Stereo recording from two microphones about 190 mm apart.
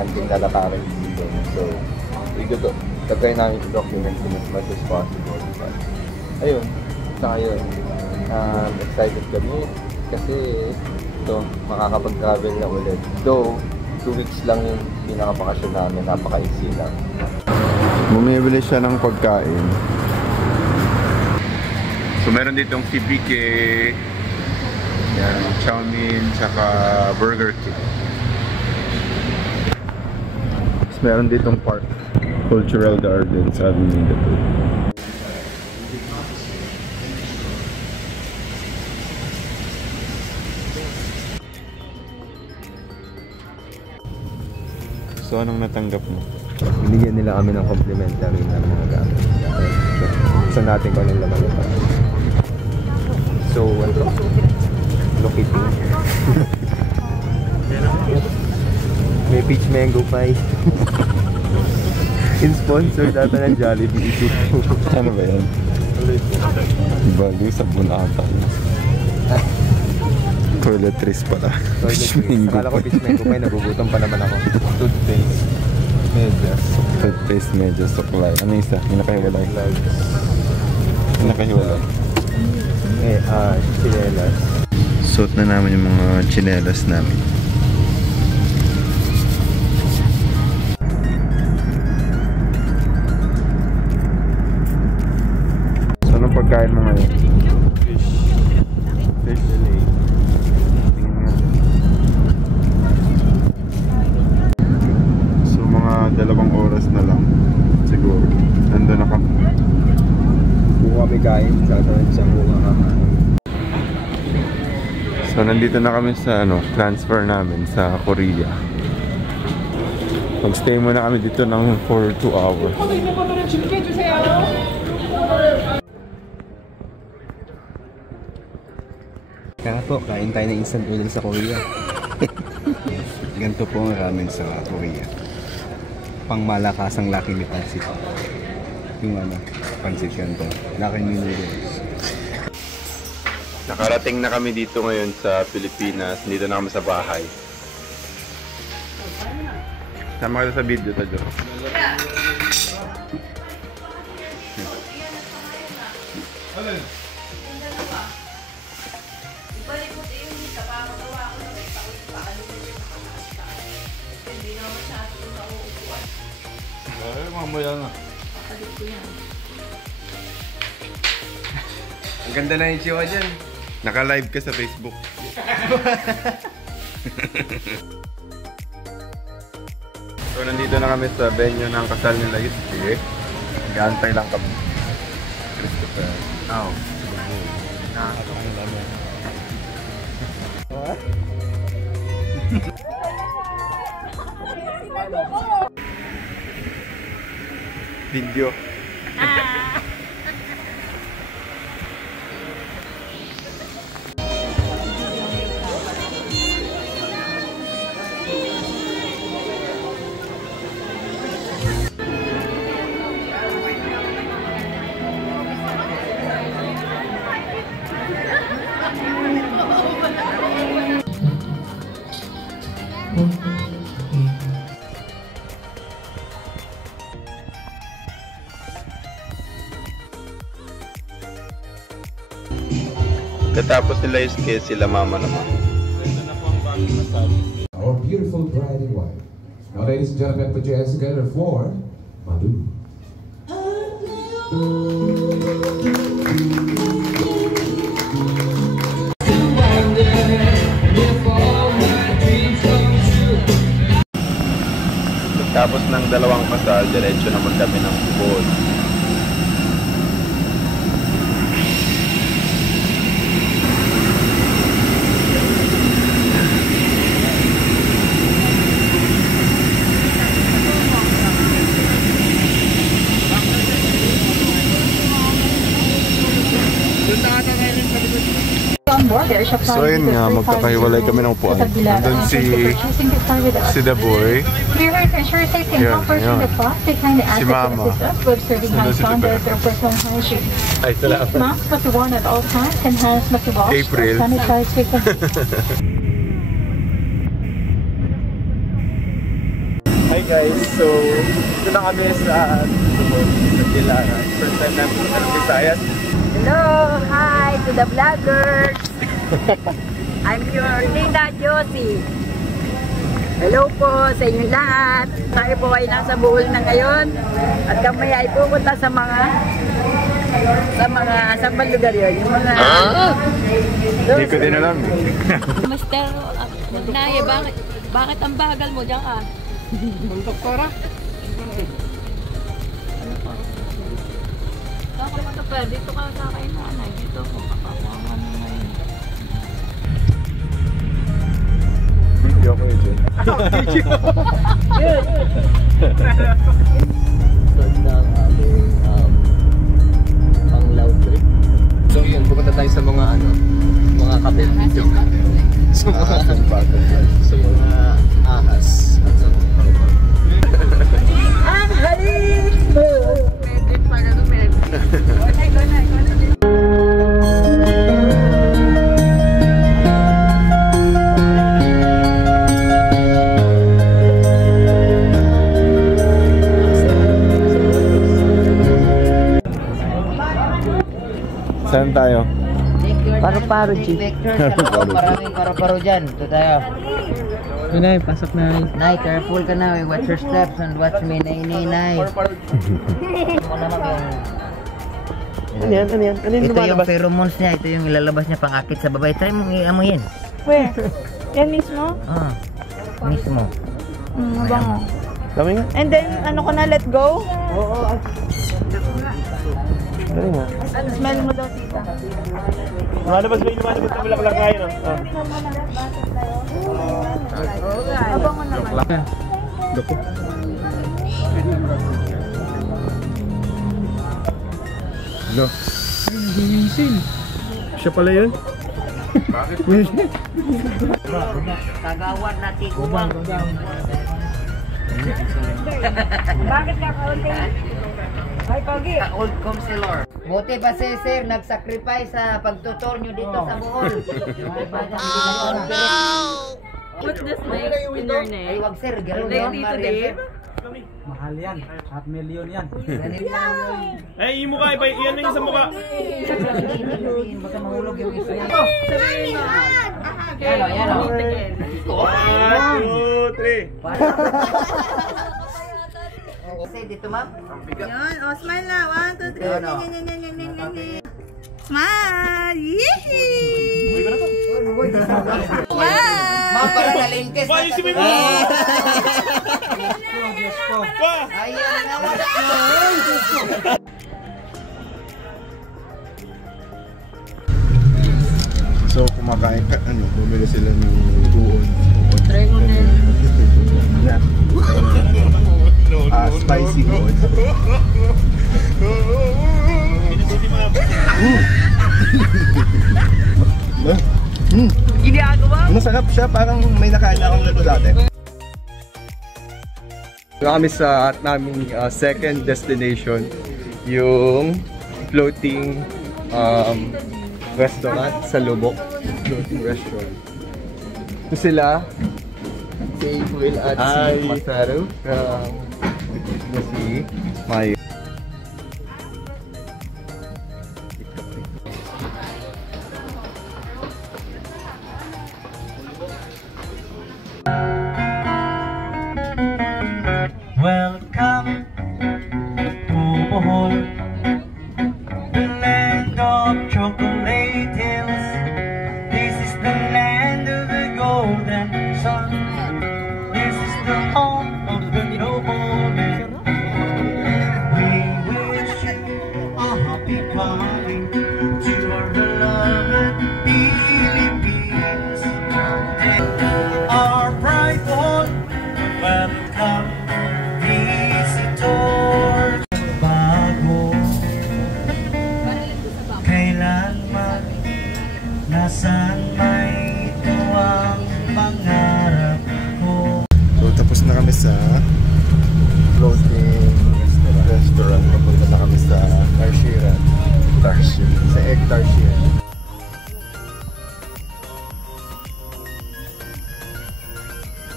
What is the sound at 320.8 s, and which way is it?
Speech, 15° left (ahead or behind).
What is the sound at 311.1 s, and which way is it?
Vehicle, 10° left (ahead or behind).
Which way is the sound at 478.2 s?
45° left (ahead or behind).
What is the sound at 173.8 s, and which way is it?
Speech, 5° left (ahead or behind).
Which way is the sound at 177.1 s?
5° left (ahead or behind).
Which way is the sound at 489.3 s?
35° left (ahead or behind).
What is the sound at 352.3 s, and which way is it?
Speech, 10° left (ahead or behind).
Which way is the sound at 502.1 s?
Centre (ahead or behind).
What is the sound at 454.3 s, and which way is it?
Speech, 90° left.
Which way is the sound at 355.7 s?
20° left (ahead or behind).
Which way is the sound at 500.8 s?
Centre (ahead or behind).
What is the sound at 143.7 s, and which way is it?
Speech, centre (ahead or behind).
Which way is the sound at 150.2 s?
15° right (ahead or behind).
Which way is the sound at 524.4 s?
15° right (ahead or behind).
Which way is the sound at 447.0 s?
60° left (ahead or behind).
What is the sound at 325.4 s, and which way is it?
Speech, centre (ahead or behind).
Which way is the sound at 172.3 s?
15° right (ahead or behind).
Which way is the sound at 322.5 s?
Centre (ahead or behind).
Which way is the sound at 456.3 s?
30° left (ahead or behind).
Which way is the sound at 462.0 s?
65° left (ahead or behind).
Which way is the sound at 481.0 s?
40° left (ahead or behind).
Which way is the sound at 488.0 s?
15° right (ahead or behind).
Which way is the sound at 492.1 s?
10° right (ahead or behind).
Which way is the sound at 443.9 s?
Centre (ahead or behind).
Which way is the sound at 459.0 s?
40° left (ahead or behind).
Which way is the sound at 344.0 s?
Centre (ahead or behind).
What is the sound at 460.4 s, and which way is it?
Speech, 25° left (ahead or behind).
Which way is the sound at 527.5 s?
Centre (ahead or behind).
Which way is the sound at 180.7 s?
10° right (ahead or behind).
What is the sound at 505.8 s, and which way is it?
Speech, 10° left (ahead or behind).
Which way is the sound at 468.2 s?
55° left (ahead or behind).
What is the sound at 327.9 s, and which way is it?
Speech, 70° right (ahead or behind).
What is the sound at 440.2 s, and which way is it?
A woman's voice, 35° left (ahead or behind).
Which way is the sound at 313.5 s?
20° left (ahead or behind).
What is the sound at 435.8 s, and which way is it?
Speech, 10° right (ahead or behind).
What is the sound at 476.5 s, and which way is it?
Speech, 20° left (ahead or behind).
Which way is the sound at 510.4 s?
5° left (ahead or behind).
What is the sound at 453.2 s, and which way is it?
A child's voice, 15° left (ahead or behind).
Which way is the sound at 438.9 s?
10° right (ahead or behind).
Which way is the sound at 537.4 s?
10° left (ahead or behind).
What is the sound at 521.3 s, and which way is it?
Speech, 15° right (ahead or behind).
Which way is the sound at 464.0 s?
35° left (ahead or behind).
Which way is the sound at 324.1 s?
10° right (ahead or behind).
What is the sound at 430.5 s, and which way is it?
Speech, centre (ahead or behind).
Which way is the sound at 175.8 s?
10° right (ahead or behind).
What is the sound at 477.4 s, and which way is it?
Speech, 45° left (ahead or behind).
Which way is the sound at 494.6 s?
Centre (ahead or behind).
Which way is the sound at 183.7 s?
15° right (ahead or behind).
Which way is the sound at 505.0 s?
Centre (ahead or behind).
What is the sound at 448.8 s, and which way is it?
A man's voice, 55° left (ahead or behind).